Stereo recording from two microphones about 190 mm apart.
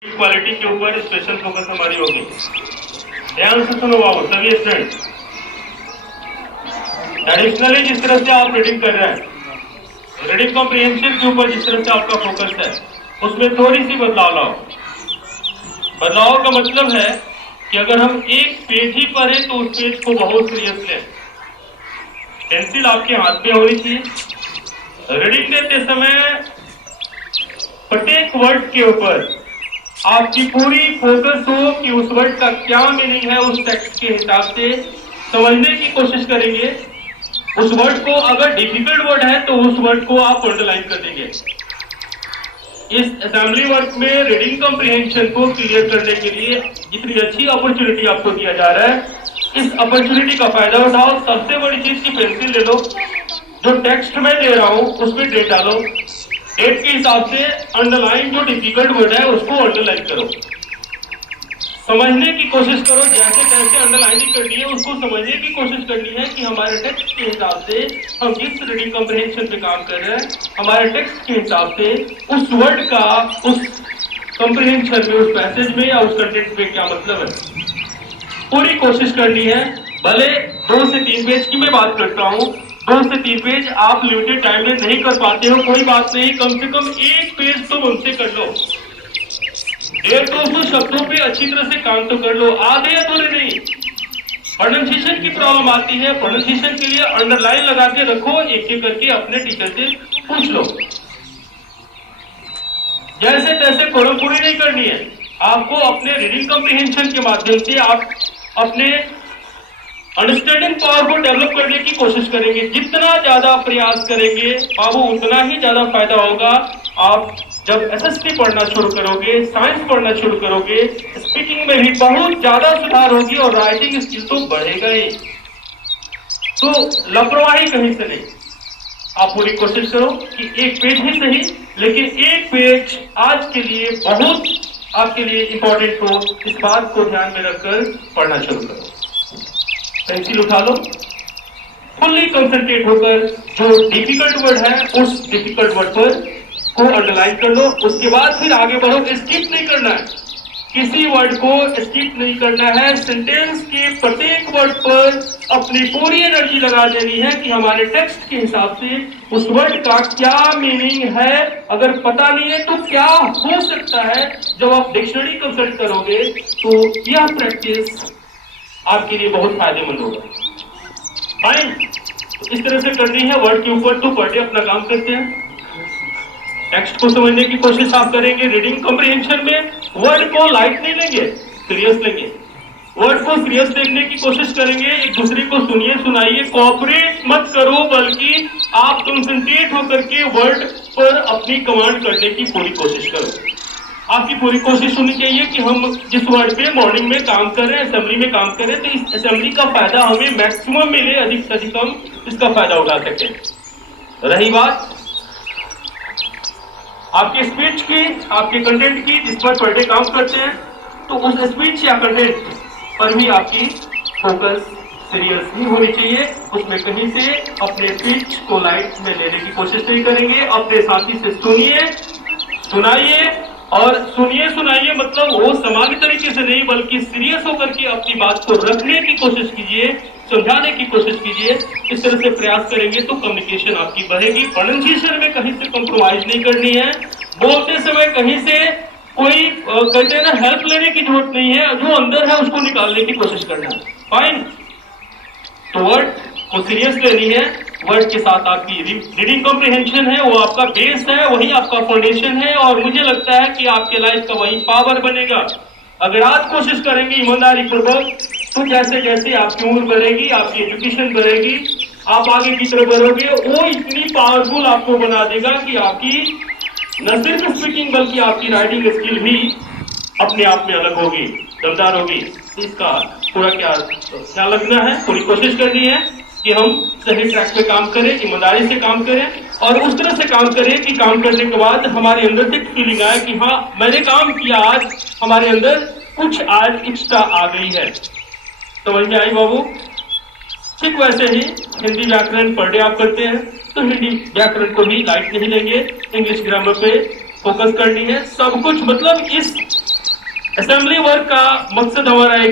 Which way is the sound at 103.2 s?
50° left (ahead or behind).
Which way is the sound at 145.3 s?
55° left (ahead or behind).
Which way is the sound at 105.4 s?
50° left (ahead or behind).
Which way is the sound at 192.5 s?
5° right (ahead or behind).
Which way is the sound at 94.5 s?
55° left (ahead or behind).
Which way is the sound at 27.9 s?
45° left (ahead or behind).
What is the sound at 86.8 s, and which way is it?
A man's voice, 20° left (ahead or behind).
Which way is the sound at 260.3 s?
50° left (ahead or behind).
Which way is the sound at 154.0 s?
50° left (ahead or behind).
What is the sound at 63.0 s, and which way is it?
Speech, 5° right (ahead or behind).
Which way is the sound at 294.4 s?
30° left (ahead or behind).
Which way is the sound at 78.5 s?
55° left (ahead or behind).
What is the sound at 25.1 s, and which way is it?
A man's voice, 50° left (ahead or behind).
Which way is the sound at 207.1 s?
25° left (ahead or behind).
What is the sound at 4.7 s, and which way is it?
A man's voice, 5° right (ahead or behind).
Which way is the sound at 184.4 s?
5° right (ahead or behind).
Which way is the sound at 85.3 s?
5° right (ahead or behind).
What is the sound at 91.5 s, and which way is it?
A man's voice, 60° left (ahead or behind).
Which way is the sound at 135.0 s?
50° left (ahead or behind).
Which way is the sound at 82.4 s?
Centre (ahead or behind).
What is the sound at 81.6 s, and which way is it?
A man's voice, 25° left (ahead or behind).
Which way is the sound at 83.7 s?
20° right (ahead or behind).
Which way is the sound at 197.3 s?
40° left (ahead or behind).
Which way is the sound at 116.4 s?
40° left (ahead or behind).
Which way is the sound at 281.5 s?
40° left (ahead or behind).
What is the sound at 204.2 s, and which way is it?
A man's voice, 30° left (ahead or behind).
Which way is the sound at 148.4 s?
55° left (ahead or behind).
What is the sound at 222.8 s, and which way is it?
A man's voice, 25° left (ahead or behind).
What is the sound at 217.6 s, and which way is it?
Speech, 5° right (ahead or behind).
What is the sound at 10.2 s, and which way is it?
A man's voice, 35° left (ahead or behind).